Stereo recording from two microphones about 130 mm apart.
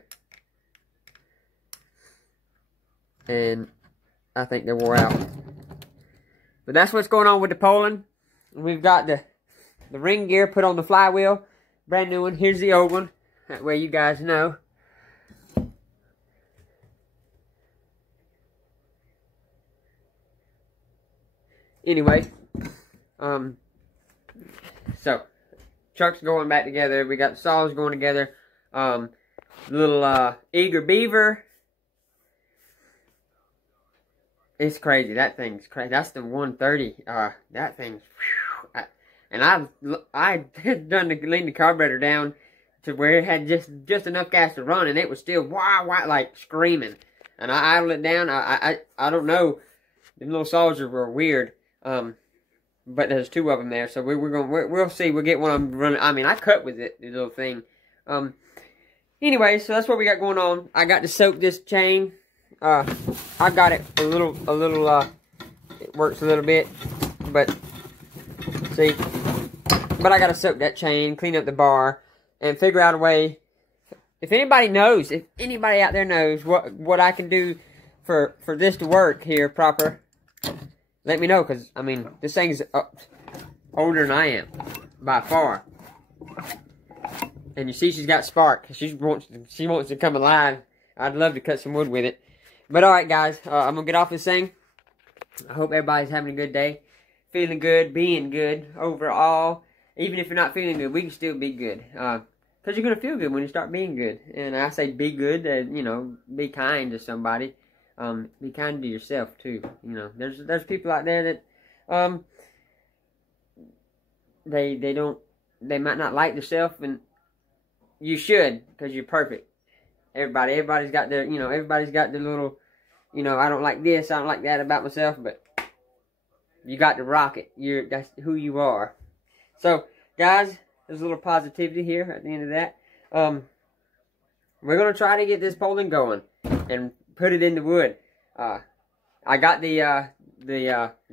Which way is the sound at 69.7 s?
15° left (ahead or behind).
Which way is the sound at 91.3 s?
10° left (ahead or behind).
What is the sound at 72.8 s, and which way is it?
Speech, 15° left (ahead or behind).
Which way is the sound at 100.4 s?
15° left (ahead or behind).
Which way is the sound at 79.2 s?
20° left (ahead or behind).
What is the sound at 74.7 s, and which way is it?
Speech, 5° left (ahead or behind).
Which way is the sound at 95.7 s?
30° left (ahead or behind).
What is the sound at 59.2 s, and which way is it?
Speech, 10° left (ahead or behind).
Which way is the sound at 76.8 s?
25° left (ahead or behind).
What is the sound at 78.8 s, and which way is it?
Speech, 5° left (ahead or behind).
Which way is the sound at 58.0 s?
25° left (ahead or behind).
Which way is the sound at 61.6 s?
25° left (ahead or behind).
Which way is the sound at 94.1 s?
20° left (ahead or behind).